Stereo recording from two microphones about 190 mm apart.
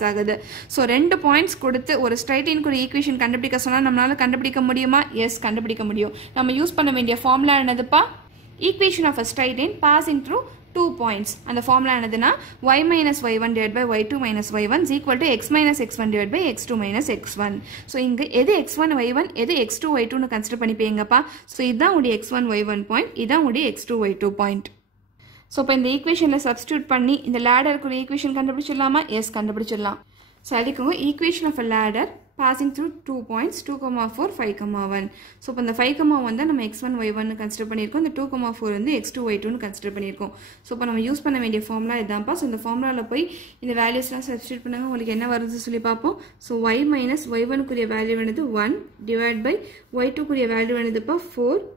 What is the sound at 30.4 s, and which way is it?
A woman's voice, 35° right (ahead or behind).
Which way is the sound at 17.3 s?
40° right (ahead or behind).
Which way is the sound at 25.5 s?
30° right (ahead or behind).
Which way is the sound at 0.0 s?
45° right (ahead or behind).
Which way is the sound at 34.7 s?
45° right (ahead or behind).